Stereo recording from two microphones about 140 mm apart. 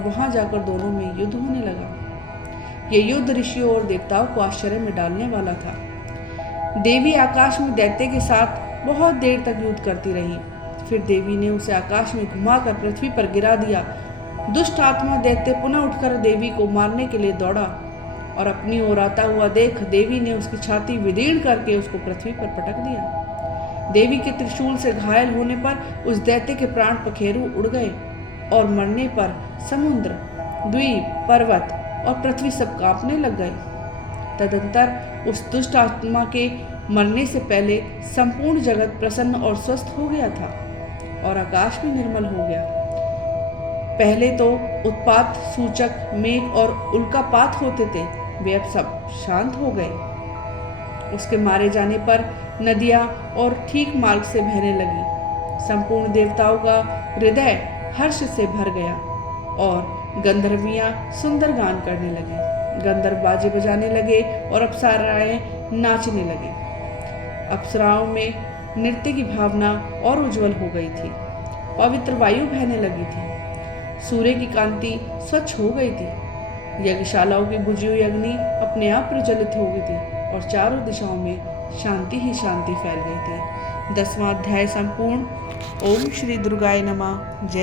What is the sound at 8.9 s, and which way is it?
A woman's voice, 65° left (ahead or behind).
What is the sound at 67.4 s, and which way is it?
A woman's voice, 70° left (ahead or behind).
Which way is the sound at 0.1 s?
70° left (ahead or behind).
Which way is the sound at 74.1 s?
70° left (ahead or behind).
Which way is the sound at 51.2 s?
70° left (ahead or behind).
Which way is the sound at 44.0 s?
75° left (ahead or behind).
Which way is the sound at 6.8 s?
75° left (ahead or behind).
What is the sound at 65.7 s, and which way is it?
A woman's voice, 70° left (ahead or behind).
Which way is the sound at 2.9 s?
70° left (ahead or behind).